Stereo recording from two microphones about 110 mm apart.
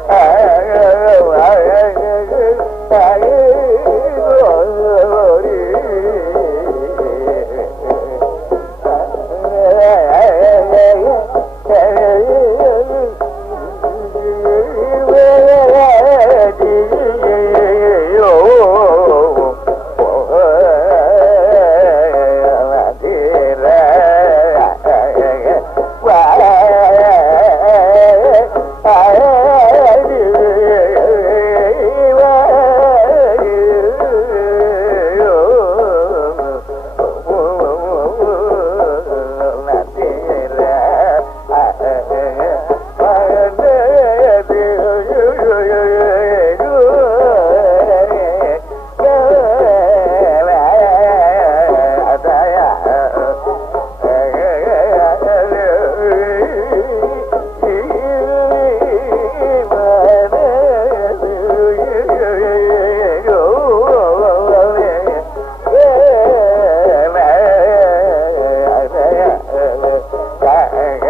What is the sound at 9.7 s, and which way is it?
Music, 35° left (ahead or behind).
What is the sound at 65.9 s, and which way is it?
Music, 40° left (ahead or behind).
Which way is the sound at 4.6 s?
40° left (ahead or behind).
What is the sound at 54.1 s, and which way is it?
Music, 30° left (ahead or behind).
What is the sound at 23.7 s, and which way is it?
Music, 25° left (ahead or behind).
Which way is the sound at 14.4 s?
30° left (ahead or behind).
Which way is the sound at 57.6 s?
35° left (ahead or behind).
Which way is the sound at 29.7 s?
30° left (ahead or behind).